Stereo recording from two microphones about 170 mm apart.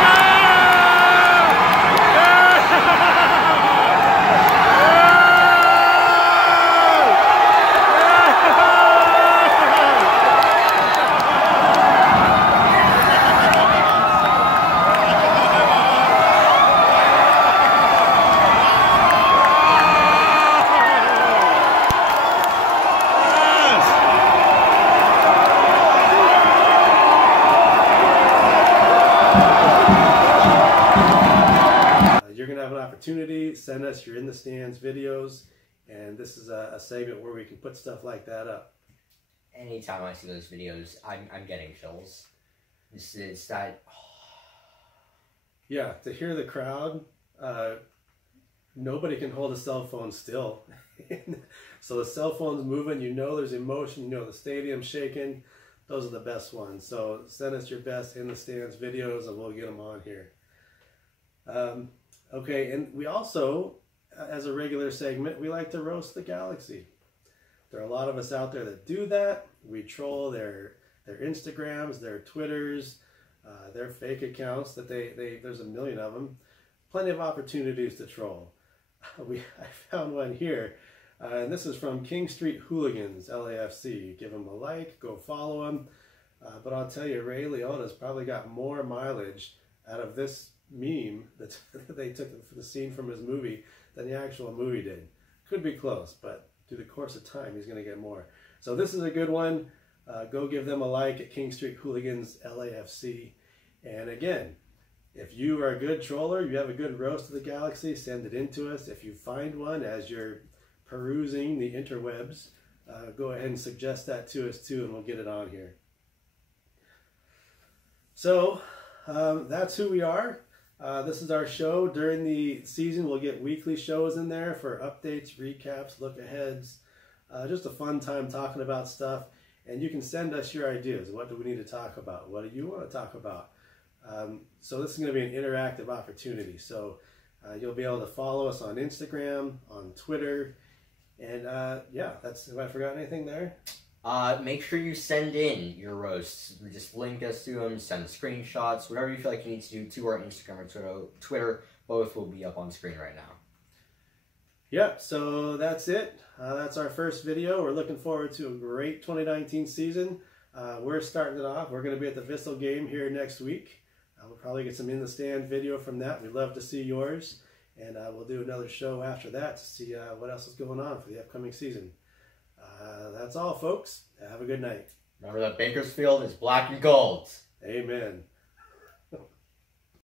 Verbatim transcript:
Opportunity, send us your in the stands videos, and this is a, a segment where we can put stuff like that up. Anytime I see those videos, I'm, I'm getting chills. It's, it's that oh. Yeah, to hear the crowd, uh, nobody can hold a cell phone still. So the cell phone's moving, you know there's emotion, you know the stadium's shaking. Those are the best ones. So send us your best in the stands videos and we'll get them on here. Um, Okay, and we also, as a regular segment, we like to roast the Galaxy. There are a lot of us out there that do that. We troll their their Instagrams, their Twitters, uh, their fake accounts. That they, they there's a million of them. Plenty of opportunities to troll. We I found one here, uh, and this is from King Street Hooligans, L A F C. Give them a like, go follow them. Uh, but I'll tell you, Ray Liotta's probably got more mileage out of this meme that they took for the scene from his movie than the actual movie did. Could be close, but through the course of time he's going to get more. So this is a good one. Uh, go give them a like at King Street Hooligans L A F C. And again, if you are a good troller, you have a good roast of the Galaxy, send it in to us. If you find one as you're perusing the interwebs, uh, go ahead and suggest that to us too, and we'll get it on here. So um, that's who we are. Uh, this is our show. During the season, we'll get weekly shows in there for updates, recaps, look-aheads. Uh, just a fun time talking about stuff. And you can send us your ideas. What do we need to talk about? What do you want to talk about? Um, so this is going to be an interactive opportunity. So uh, you'll be able to follow us on Instagram, on Twitter. And uh, yeah, that's, have I forgotten anything there? Uh, make sure you send in your roasts. Just link us to them, send screenshots, whatever you feel like you need to do to our Instagram or Twitter. Twitter. Both will be up on screen right now. Yep, so that's it. Uh, that's our first video. We're looking forward to a great twenty nineteen season. Uh, we're starting it off. We're going to be at the Vissel game here next week. Uh, we'll probably get some in the stand video from that. We'd love to see yours. And uh, we'll do another show after that to see uh, what else is going on for the upcoming season. Uh, that's all, folks. Have a good night. Remember that Bakersfield is black and gold. Amen.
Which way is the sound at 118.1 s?
10° left (ahead or behind).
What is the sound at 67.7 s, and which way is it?
Speech, 10° left (ahead or behind).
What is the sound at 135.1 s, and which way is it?
Speech, 10° left (ahead or behind).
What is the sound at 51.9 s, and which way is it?
Speech, 10° left (ahead or behind).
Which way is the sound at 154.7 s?
10° left (ahead or behind).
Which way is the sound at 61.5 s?
10° left (ahead or behind).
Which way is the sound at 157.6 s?
10° left (ahead or behind).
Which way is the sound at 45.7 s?
10° left (ahead or behind).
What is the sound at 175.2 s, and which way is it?
Speech, 10° right (ahead or behind).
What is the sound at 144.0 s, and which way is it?
Speech, 10° right (ahead or behind).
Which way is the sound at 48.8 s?
10° left (ahead or behind).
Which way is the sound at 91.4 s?
10° left (ahead or behind).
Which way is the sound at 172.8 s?
10° left (ahead or behind).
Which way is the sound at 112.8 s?
10° left (ahead or behind).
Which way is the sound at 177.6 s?
10° left (ahead or behind).